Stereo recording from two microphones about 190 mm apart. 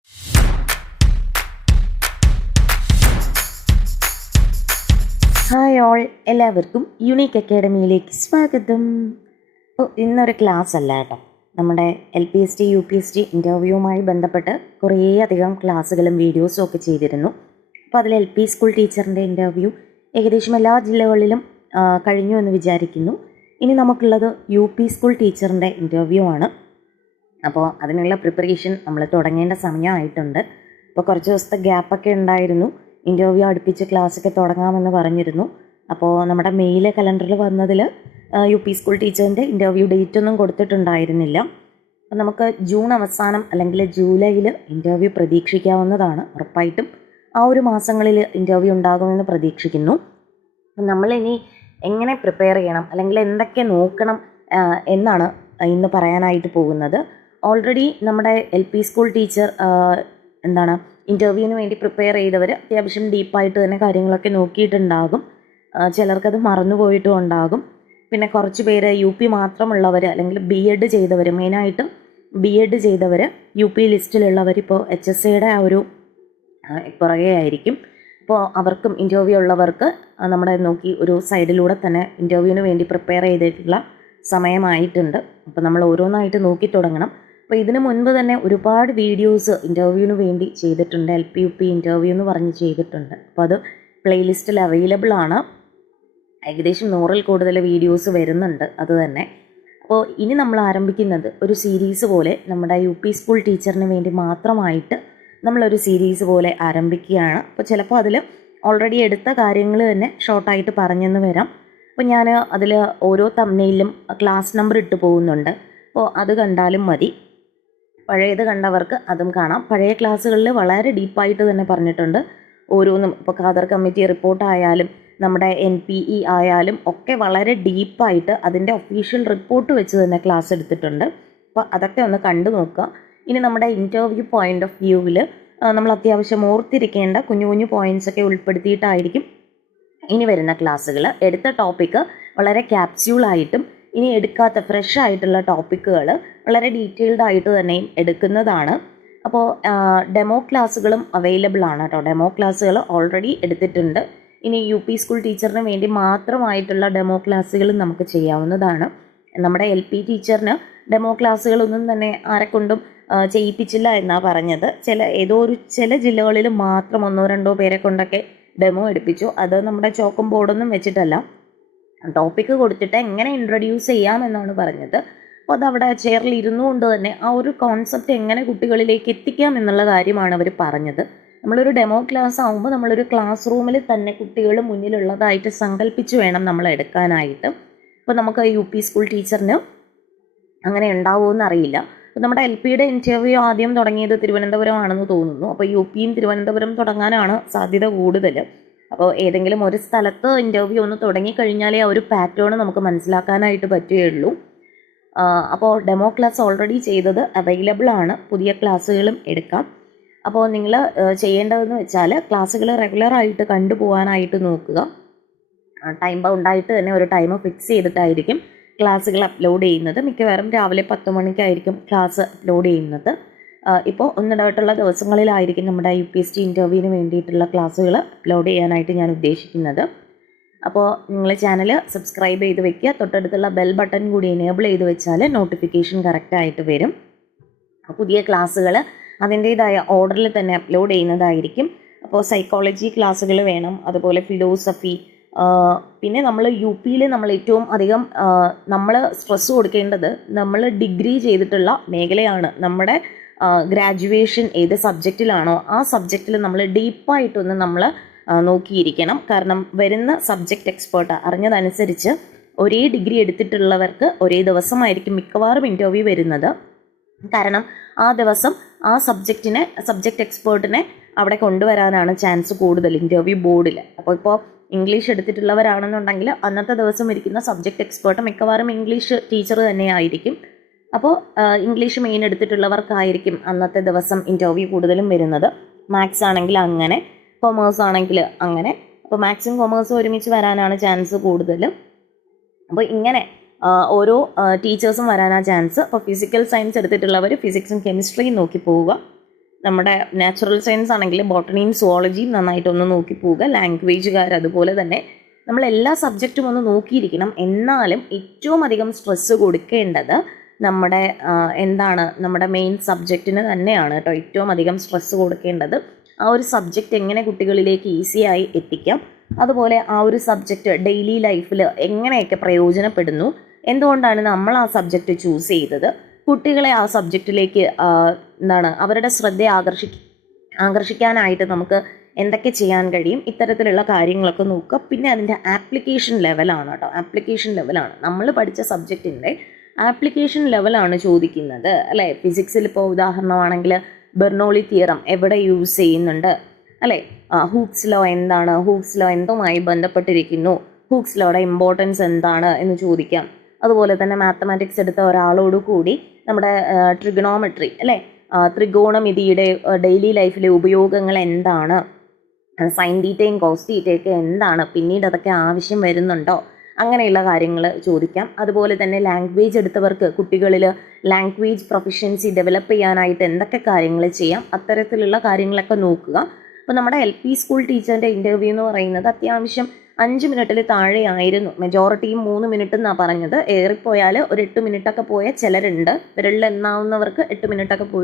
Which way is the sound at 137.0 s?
20° left (ahead or behind).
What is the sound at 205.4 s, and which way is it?
A woman's voice, 15° left (ahead or behind).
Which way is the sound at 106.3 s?
35° left (ahead or behind).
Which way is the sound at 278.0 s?
30° left (ahead or behind).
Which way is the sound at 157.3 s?
30° left (ahead or behind).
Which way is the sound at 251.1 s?
20° left (ahead or behind).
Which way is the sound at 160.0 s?
20° left (ahead or behind).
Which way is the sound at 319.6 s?
20° left (ahead or behind).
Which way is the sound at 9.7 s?
20° left (ahead or behind).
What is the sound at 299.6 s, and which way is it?
A woman's voice, 30° left (ahead or behind).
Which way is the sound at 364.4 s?
15° left (ahead or behind).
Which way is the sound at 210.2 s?
15° left (ahead or behind).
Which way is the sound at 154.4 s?
10° left (ahead or behind).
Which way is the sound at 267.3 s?
15° left (ahead or behind).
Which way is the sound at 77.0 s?
25° left (ahead or behind).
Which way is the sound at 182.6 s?
20° left (ahead or behind).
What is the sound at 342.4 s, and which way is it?
A woman's voice, 20° left (ahead or behind).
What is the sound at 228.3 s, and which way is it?
Speech, 25° left (ahead or behind).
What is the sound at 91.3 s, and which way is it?
A woman's voice, 20° left (ahead or behind).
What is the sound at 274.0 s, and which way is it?
A woman's voice, 20° left (ahead or behind).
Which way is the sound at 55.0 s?
20° left (ahead or behind).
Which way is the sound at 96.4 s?
20° left (ahead or behind).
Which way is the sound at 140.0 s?
15° left (ahead or behind).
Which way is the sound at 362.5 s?
10° left (ahead or behind).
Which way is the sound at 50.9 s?
5° left (ahead or behind).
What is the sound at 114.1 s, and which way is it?
Speech, 25° left (ahead or behind).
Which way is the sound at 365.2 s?
20° left (ahead or behind).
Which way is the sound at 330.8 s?
5° left (ahead or behind).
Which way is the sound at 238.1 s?
15° left (ahead or behind).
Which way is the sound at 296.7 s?
20° left (ahead or behind).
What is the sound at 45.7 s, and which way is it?
A woman's voice, 20° left (ahead or behind).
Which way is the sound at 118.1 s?
15° left (ahead or behind).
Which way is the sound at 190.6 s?
15° left (ahead or behind).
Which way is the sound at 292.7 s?
10° left (ahead or behind).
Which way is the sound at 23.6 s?
20° left (ahead or behind).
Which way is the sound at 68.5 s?
20° left (ahead or behind).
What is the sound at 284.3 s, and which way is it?
A woman's voice, 10° left (ahead or behind).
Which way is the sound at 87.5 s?
15° left (ahead or behind).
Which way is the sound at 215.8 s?
15° left (ahead or behind).